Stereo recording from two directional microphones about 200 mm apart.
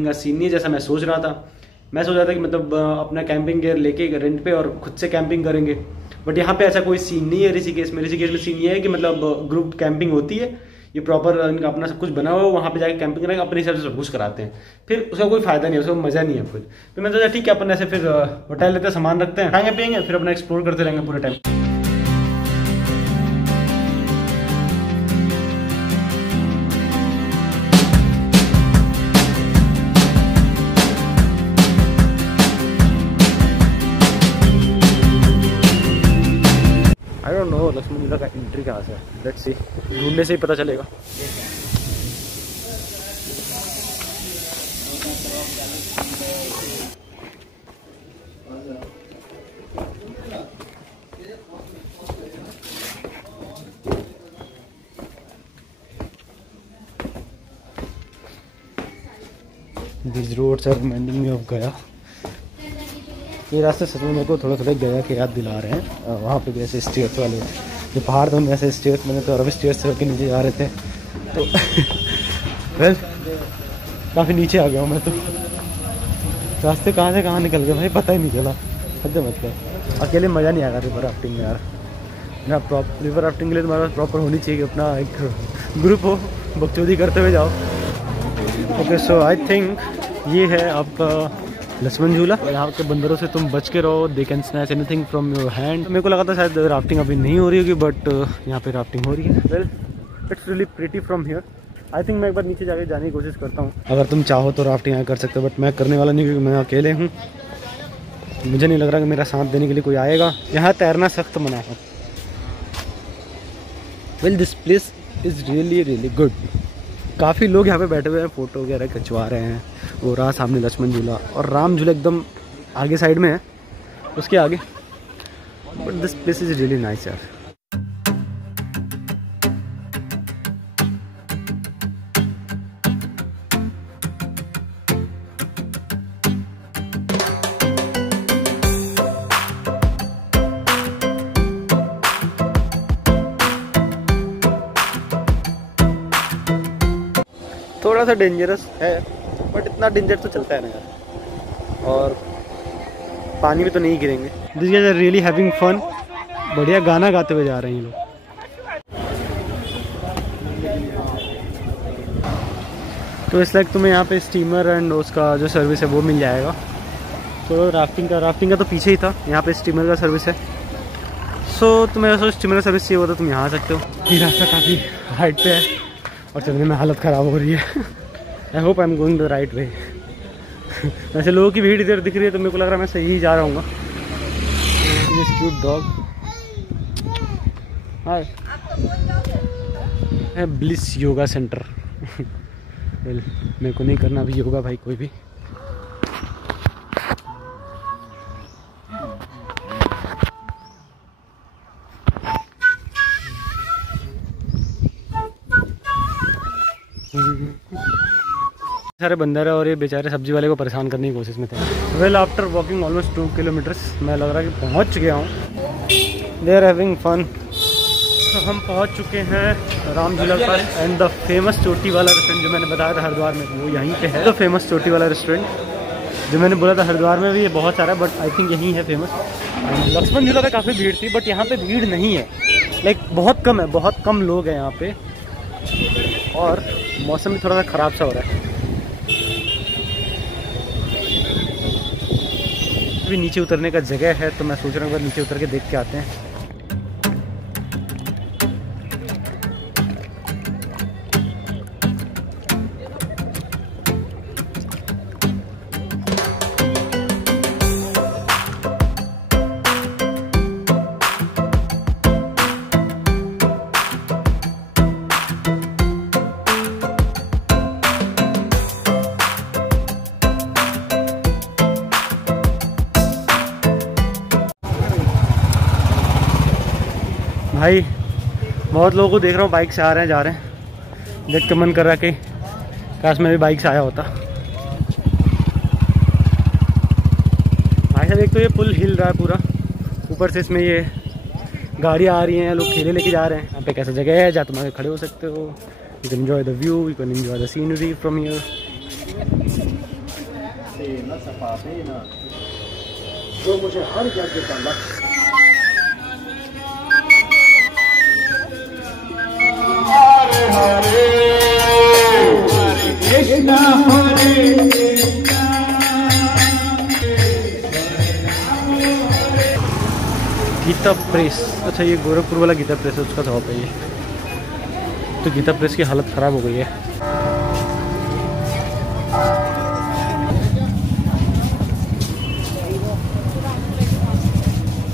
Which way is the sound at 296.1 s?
10° right (ahead or behind).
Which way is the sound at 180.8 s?
10° right (ahead or behind).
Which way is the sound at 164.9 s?
Centre (ahead or behind).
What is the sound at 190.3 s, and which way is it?
Speech, centre (ahead or behind).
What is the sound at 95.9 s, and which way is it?
Speech, 10° right (ahead or behind).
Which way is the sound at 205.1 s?
10° right (ahead or behind).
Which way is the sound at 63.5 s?
20° right (ahead or behind).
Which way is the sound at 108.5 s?
25° right (ahead or behind).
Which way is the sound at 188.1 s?
15° left (ahead or behind).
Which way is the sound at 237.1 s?
15° right (ahead or behind).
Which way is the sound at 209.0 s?
5° right (ahead or behind).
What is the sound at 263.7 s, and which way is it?
Music, centre (ahead or behind).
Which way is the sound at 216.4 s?
10° right (ahead or behind).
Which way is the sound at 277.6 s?
10° right (ahead or behind).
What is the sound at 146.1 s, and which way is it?
Music, centre (ahead or behind).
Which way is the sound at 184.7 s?
50° right (ahead or behind).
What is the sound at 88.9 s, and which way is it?
Speech, 15° right (ahead or behind).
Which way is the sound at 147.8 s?
5° right (ahead or behind).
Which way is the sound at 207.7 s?
5° right (ahead or behind).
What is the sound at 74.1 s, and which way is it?
Speech, 5° right (ahead or behind).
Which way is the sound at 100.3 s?
15° right (ahead or behind).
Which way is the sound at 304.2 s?
5° right (ahead or behind).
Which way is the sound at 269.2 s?
Centre (ahead or behind).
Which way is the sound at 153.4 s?
10° right (ahead or behind).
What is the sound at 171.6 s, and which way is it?
Speech, 10° right (ahead or behind).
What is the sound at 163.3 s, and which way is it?
Speech, 15° right (ahead or behind).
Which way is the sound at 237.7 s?
5° right (ahead or behind).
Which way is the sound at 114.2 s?
25° right (ahead or behind).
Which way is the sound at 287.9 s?
10° right (ahead or behind).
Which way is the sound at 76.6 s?
10° right (ahead or behind).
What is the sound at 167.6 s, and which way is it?
Speech, 30° right (ahead or behind).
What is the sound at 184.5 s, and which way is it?
Vehicle, 30° right (ahead or behind).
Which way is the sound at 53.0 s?
35° right (ahead or behind).